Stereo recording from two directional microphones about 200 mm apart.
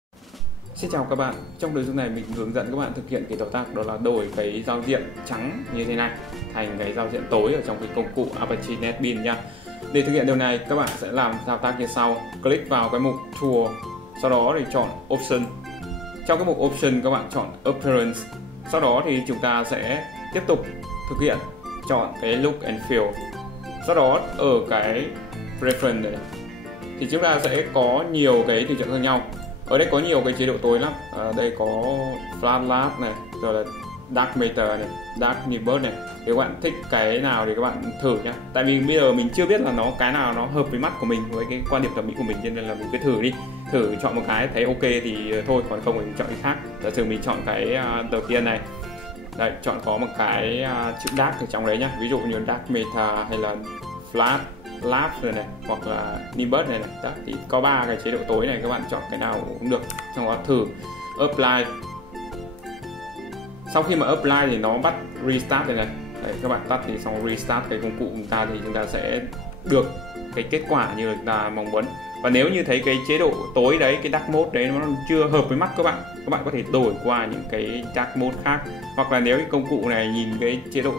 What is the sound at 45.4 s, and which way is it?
Speech, 25° right (ahead or behind).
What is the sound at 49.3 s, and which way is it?
Speech, 25° right (ahead or behind).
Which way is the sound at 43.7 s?
Centre (ahead or behind).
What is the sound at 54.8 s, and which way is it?
Speech, 20° right (ahead or behind).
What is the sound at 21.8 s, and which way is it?
Speech, 25° right (ahead or behind).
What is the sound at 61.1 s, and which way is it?
Speech, 20° right (ahead or behind).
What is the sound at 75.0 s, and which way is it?
Speech, 20° right (ahead or behind).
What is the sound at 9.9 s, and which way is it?
Speech, 25° right (ahead or behind).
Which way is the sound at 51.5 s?
25° right (ahead or behind).